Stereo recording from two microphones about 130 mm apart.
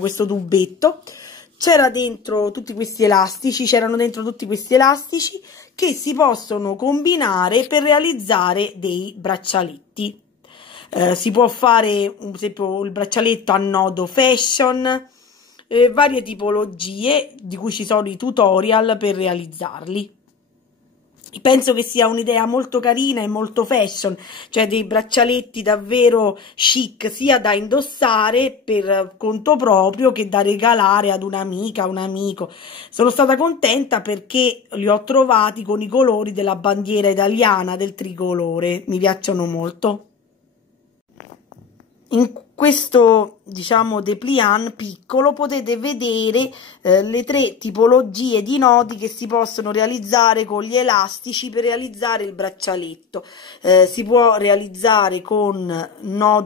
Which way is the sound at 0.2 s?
30° left (ahead or behind).